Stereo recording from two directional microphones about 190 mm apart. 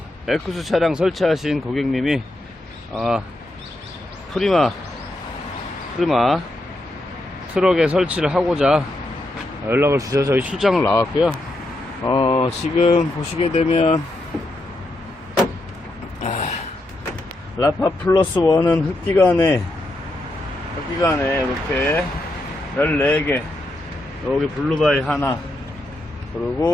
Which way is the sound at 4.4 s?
Centre (ahead or behind).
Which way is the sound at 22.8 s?
10° left (ahead or behind).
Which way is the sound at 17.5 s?
15° left (ahead or behind).